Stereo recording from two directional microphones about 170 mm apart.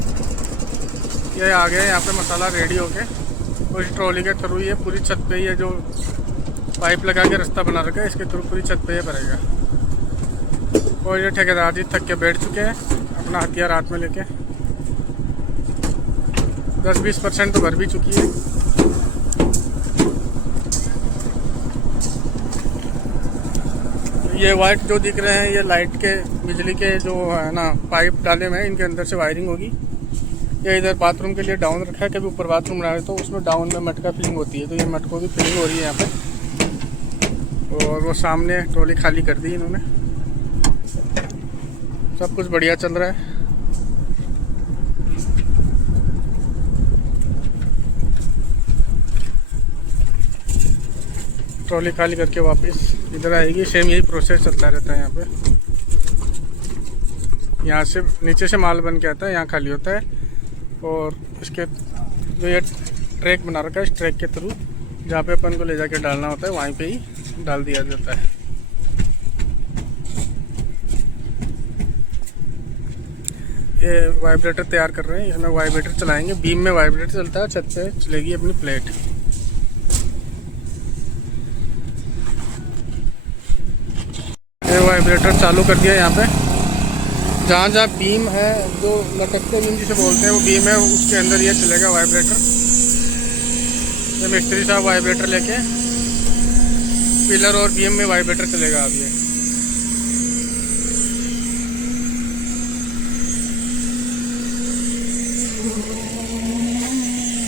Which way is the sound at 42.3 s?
Centre (ahead or behind).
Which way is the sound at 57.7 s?
5° right (ahead or behind).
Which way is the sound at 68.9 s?
90° right.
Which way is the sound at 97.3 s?
5° right (ahead or behind).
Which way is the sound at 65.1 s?
5° right (ahead or behind).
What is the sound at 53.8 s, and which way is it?
Speech, 5° right (ahead or behind).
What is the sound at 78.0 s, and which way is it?
Speech, 5° right (ahead or behind).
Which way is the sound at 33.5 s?
15° left (ahead or behind).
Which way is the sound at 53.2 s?
15° left (ahead or behind).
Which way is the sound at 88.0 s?
15° left (ahead or behind).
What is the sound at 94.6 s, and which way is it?
Speech, 10° right (ahead or behind).